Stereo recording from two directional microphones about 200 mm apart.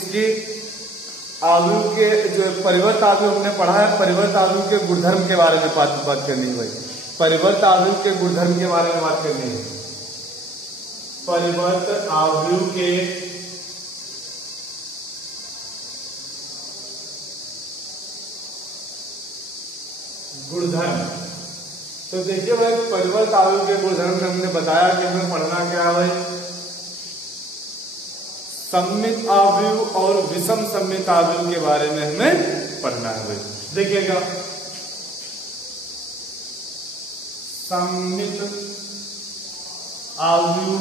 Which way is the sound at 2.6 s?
15° right (ahead or behind).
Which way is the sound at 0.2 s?
5° right (ahead or behind).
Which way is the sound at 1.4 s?
15° right (ahead or behind).